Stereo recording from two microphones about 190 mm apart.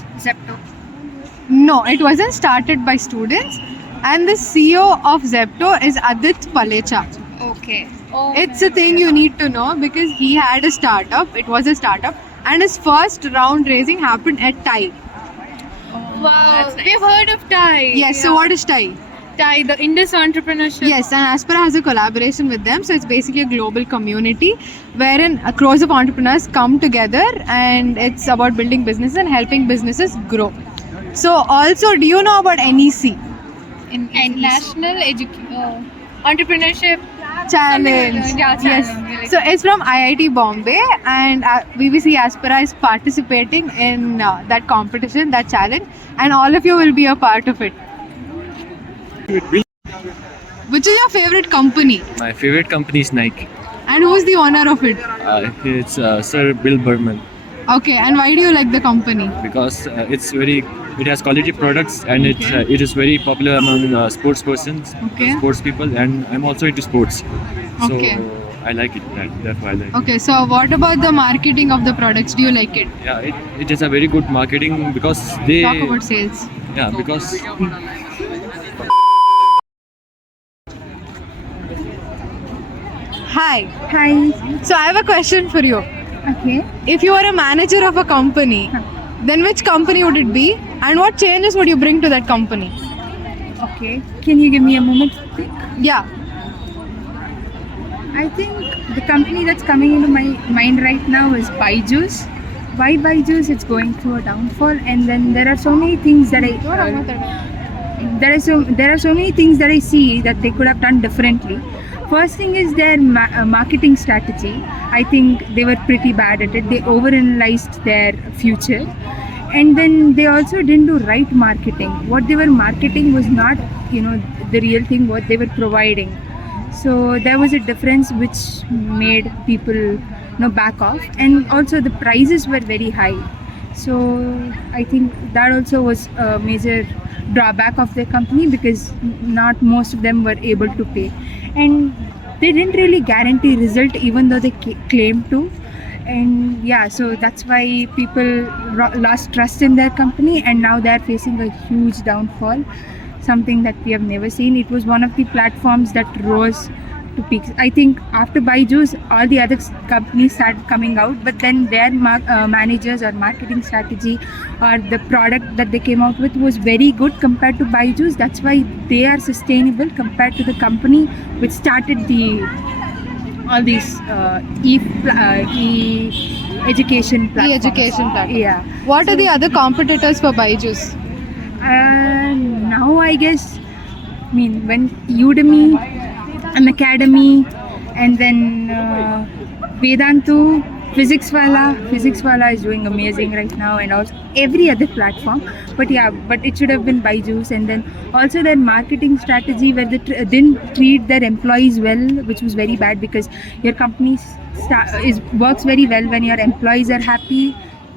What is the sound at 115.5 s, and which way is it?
Speech, 60° left (ahead or behind).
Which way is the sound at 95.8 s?
15° right (ahead or behind).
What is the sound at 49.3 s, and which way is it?
Speech, 45° left (ahead or behind).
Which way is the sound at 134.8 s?
55° left (ahead or behind).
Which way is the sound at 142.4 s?
65° left (ahead or behind).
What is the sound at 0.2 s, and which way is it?
Speech, 65° left (ahead or behind).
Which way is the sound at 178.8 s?
15° right (ahead or behind).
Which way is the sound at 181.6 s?
60° left (ahead or behind).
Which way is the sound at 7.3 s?
55° left (ahead or behind).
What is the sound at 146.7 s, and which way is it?
Speech, 65° left (ahead or behind).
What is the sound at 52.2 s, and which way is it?
Speech, 60° left (ahead or behind).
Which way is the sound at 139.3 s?
60° left (ahead or behind).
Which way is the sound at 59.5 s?
60° left (ahead or behind).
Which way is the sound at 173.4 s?
65° left (ahead or behind).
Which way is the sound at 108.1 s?
55° left (ahead or behind).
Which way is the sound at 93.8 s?
60° left (ahead or behind).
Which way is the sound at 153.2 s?
60° left (ahead or behind).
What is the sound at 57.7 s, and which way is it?
Speech, 25° right (ahead or behind).